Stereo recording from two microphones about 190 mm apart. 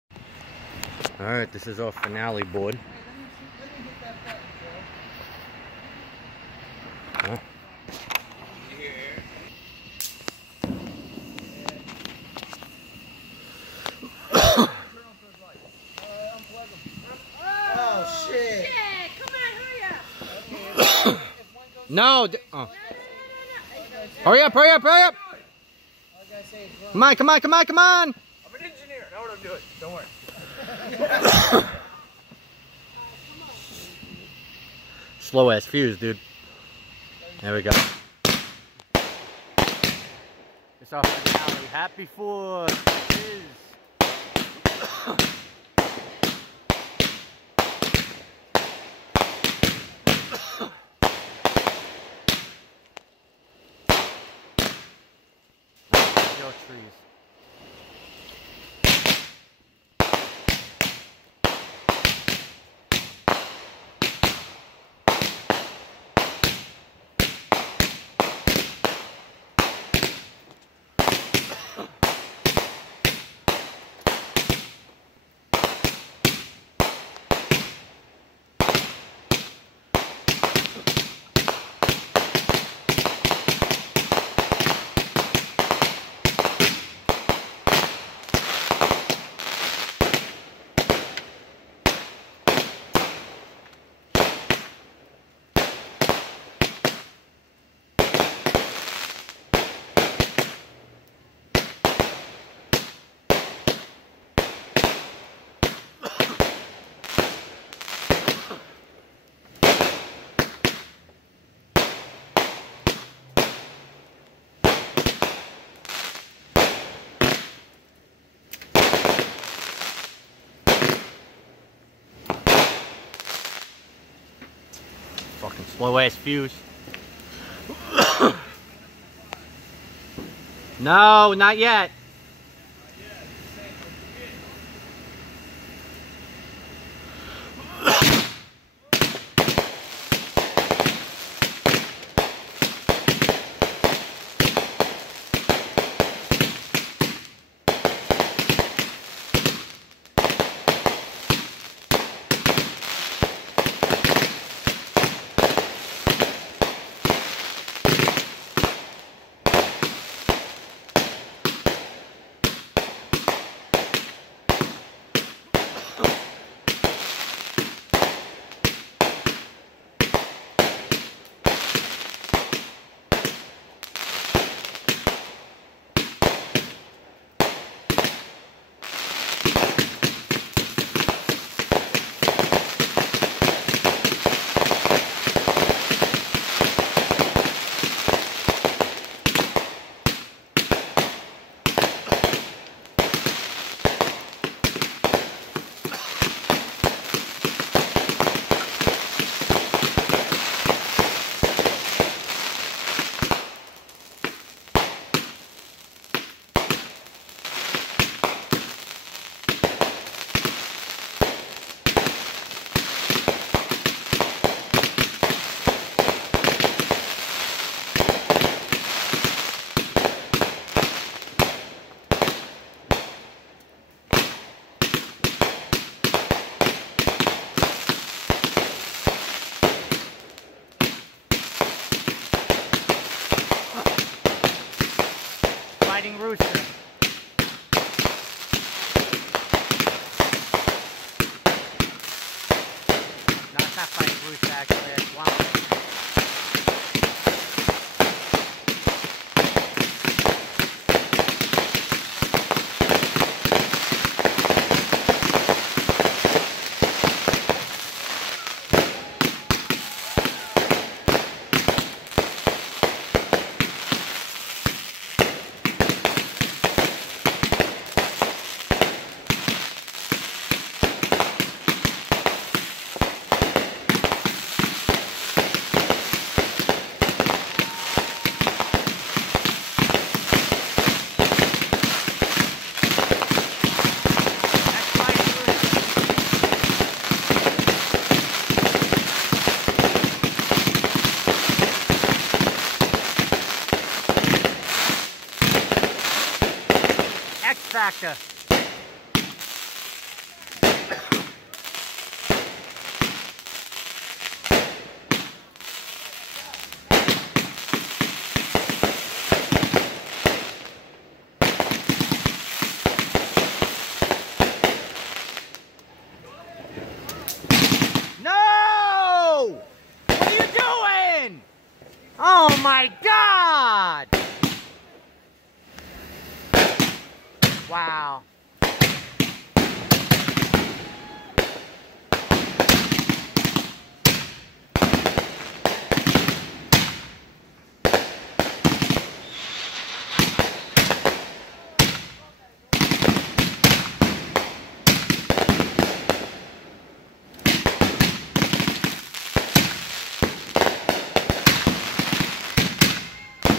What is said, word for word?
Alright, this is our finale board. Huh? Oh shit! Shit! Come on, hurry up! No! Oh. Hurry up! Hurry up! Hurry up! Come on! Come on! Come on! Come on! I'm an engineer. I know what I'm doing. Don't worry. Slow ass fuse, dude. There we go. It's our finale. Happy Fourth. Your trees. Fucking slow ass fuse. No, not yet. Rooster. No, it's not Fighting Rooster actually, it's Womp. X-Factor. No! What are you doing? Oh my God! Wow.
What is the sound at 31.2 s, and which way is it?
Speech, 15° right (ahead or behind).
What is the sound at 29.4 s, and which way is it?
Speech, 15° left (ahead or behind).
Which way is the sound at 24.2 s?
25° right (ahead or behind).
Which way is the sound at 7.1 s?
20° right (ahead or behind).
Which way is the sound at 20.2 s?
25° right (ahead or behind).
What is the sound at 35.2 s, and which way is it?
Speech, 5° right (ahead or behind).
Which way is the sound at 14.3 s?
20° right (ahead or behind).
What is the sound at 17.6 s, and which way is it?
Baby cry, 65° left (ahead or behind).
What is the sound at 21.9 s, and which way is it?
Speech, 25° right (ahead or behind).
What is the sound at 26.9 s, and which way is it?
Speech, 20° right (ahead or behind).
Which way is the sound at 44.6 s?
15° right (ahead or behind).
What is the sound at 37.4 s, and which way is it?
Speech, 10° right (ahead or behind).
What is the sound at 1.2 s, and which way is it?
Speech, 15° left (ahead or behind).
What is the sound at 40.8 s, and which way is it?
Speech, 10° right (ahead or behind).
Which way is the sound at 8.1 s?
35° right (ahead or behind).